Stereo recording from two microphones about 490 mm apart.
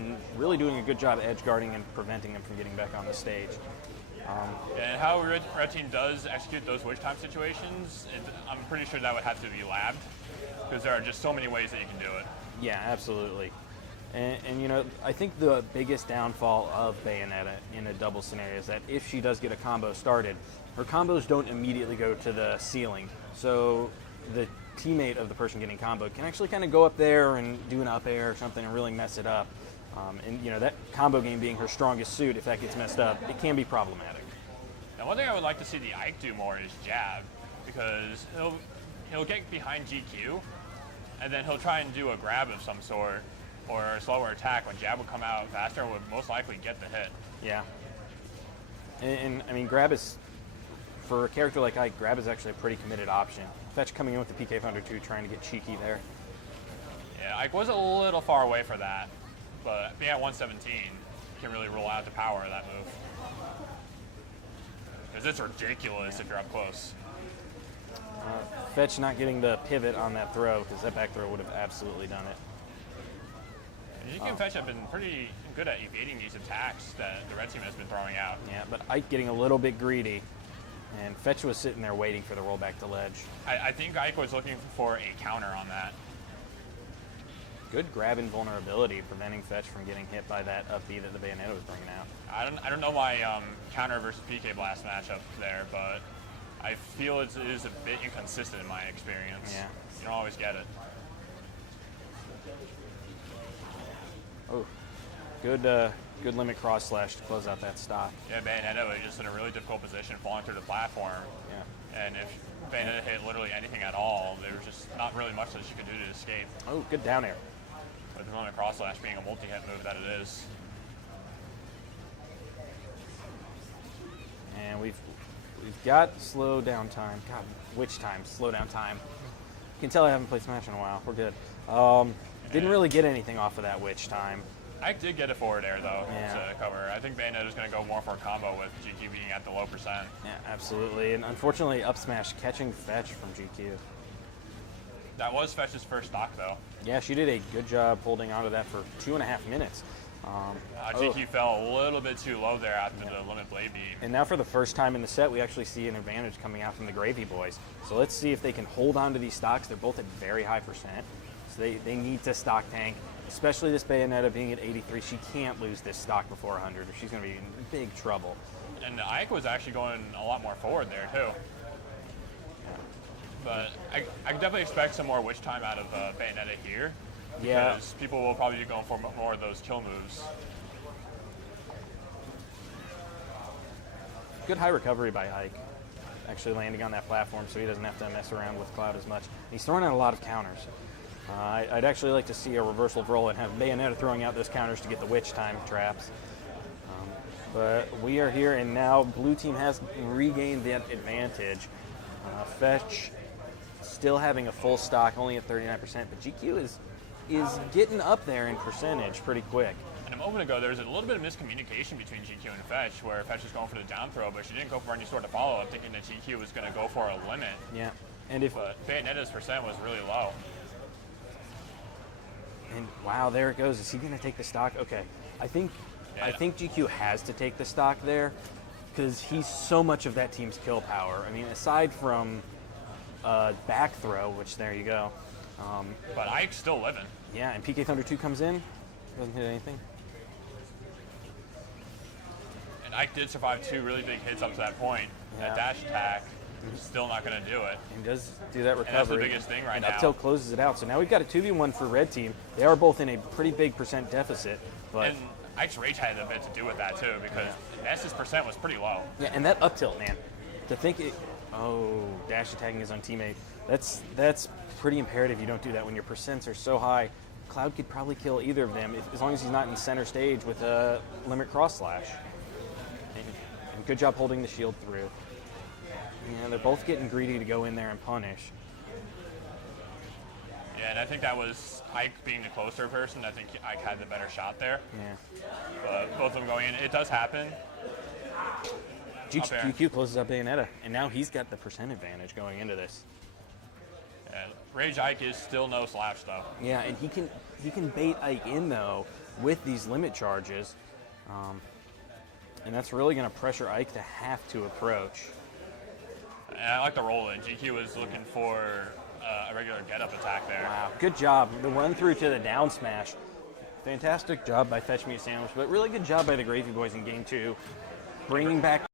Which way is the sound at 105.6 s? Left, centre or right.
Left.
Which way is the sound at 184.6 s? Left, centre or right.
Left.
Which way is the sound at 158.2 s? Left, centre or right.
Left.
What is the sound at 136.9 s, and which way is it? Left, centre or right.
Speech, right.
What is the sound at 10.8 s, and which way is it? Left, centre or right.
A man's voice, right.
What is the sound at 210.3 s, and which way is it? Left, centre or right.
Speech, right.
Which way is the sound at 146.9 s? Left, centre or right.
Left.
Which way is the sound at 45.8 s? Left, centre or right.
Right.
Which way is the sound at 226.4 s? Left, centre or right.
Left.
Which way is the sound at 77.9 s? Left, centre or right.
Right.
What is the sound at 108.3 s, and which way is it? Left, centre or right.
Speech, right.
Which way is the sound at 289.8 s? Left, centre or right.
Left.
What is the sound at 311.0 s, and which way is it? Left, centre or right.
Speech, left.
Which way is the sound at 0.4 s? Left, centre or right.
Left.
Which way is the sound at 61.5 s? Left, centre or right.
Right.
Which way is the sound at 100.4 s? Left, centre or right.
Right.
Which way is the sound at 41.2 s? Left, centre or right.
Right.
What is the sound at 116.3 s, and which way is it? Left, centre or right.
Speech, right.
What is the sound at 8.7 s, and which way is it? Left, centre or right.
Speech, right.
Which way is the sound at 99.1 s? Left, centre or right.
Right.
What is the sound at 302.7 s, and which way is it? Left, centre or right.
Speech, left.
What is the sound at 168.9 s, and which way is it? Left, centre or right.
Speech, right.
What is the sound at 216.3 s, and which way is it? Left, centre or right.
Speech, right.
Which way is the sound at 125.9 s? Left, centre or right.
Left.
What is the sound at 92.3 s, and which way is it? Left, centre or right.
Speech, right.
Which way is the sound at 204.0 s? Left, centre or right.
Left.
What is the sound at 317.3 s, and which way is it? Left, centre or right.
Speech, left.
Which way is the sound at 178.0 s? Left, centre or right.
Right.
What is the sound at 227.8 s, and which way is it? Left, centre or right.
Speech, left.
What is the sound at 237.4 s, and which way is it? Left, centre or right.
Speech, left.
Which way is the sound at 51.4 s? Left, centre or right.
Left.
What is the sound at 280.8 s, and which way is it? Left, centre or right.
Speech, right.